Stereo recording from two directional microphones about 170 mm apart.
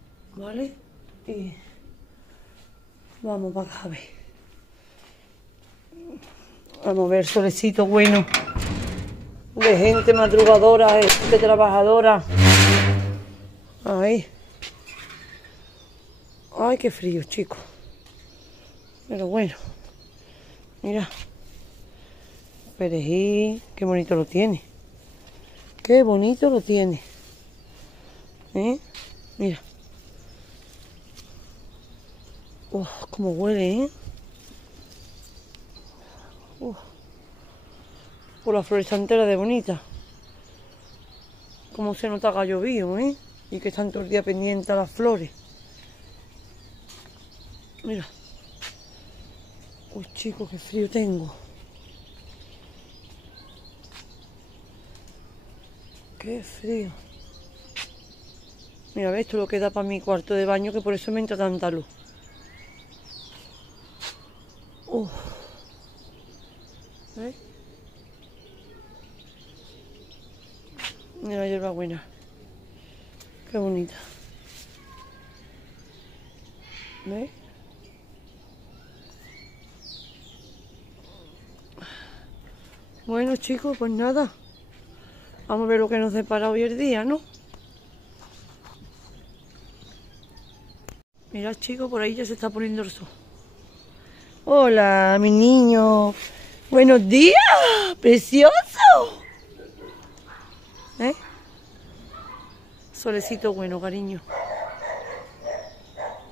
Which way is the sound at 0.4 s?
5° left (ahead or behind).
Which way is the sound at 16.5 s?
10° left (ahead or behind).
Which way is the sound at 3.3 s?
10° left (ahead or behind).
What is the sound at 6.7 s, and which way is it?
Speech, 10° left (ahead or behind).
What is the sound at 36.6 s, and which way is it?
Speech, 20° right (ahead or behind).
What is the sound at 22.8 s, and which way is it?
Speech, 5° left (ahead or behind).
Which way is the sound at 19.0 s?
15° right (ahead or behind).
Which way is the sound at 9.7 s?
Centre (ahead or behind).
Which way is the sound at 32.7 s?
10° left (ahead or behind).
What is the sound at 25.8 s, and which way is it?
Speech, 25° left (ahead or behind).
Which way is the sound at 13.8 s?
5° left (ahead or behind).